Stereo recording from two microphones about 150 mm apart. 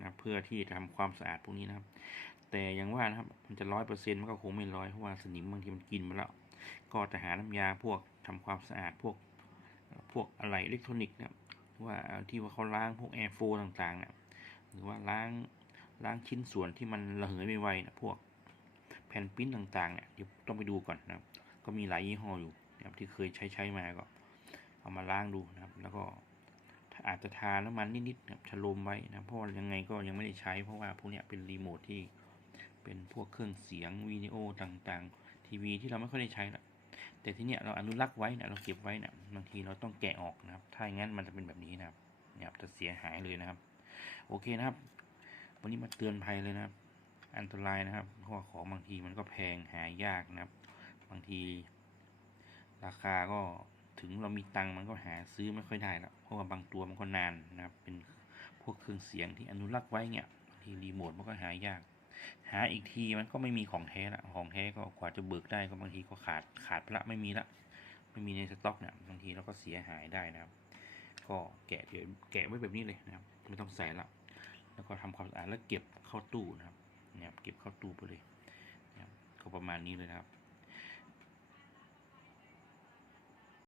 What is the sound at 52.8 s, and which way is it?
Speech, 15° left (ahead or behind).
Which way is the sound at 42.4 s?
15° left (ahead or behind).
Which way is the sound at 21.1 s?
15° left (ahead or behind).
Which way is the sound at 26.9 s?
15° left (ahead or behind).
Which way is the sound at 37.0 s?
10° left (ahead or behind).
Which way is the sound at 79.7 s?
20° left (ahead or behind).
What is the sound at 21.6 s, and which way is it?
Speech, 10° left (ahead or behind).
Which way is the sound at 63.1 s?
15° left (ahead or behind).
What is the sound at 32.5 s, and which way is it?
Speech, 15° left (ahead or behind).